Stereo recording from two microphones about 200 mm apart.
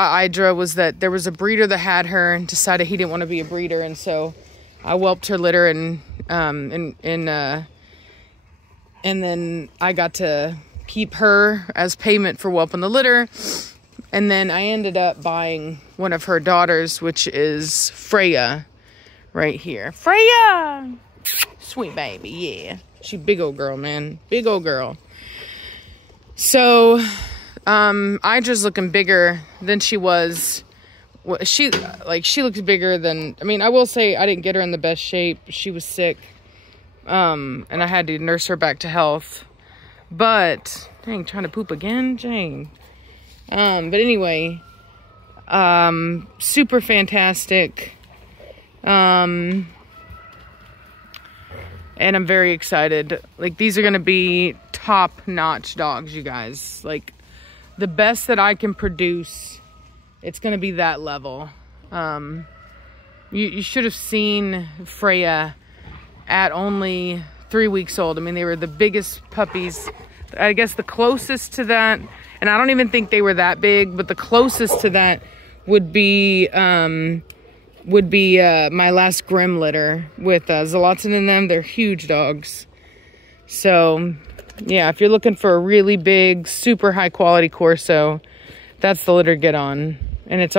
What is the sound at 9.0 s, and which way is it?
Speech, 30° right (ahead or behind).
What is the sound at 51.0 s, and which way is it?
Speech, 35° right (ahead or behind).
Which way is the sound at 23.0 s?
30° right (ahead or behind).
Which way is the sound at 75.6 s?
55° right (ahead or behind).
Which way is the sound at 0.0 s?
20° right (ahead or behind).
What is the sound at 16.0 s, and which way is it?
Speech, 15° right (ahead or behind).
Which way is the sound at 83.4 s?
45° right (ahead or behind).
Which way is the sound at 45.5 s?
35° right (ahead or behind).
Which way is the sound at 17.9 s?
Centre (ahead or behind).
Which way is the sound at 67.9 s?
25° right (ahead or behind).